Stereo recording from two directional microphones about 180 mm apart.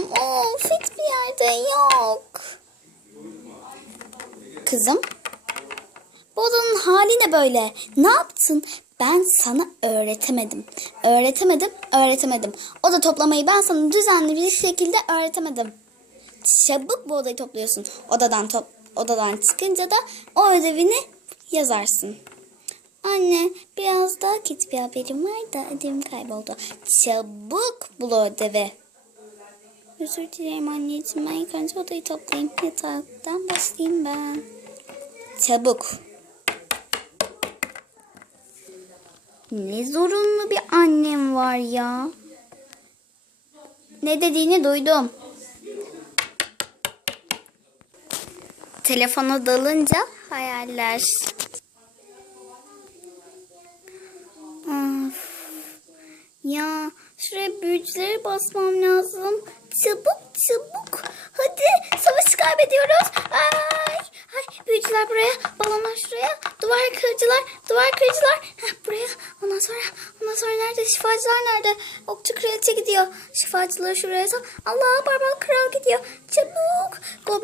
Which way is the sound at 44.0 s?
20° right (ahead or behind).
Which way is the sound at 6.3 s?
25° right (ahead or behind).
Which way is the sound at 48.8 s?
15° right (ahead or behind).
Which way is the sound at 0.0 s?
30° right (ahead or behind).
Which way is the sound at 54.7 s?
10° right (ahead or behind).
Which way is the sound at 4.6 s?
25° right (ahead or behind).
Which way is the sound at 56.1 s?
10° right (ahead or behind).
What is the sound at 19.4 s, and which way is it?
A child's voice, 35° right (ahead or behind).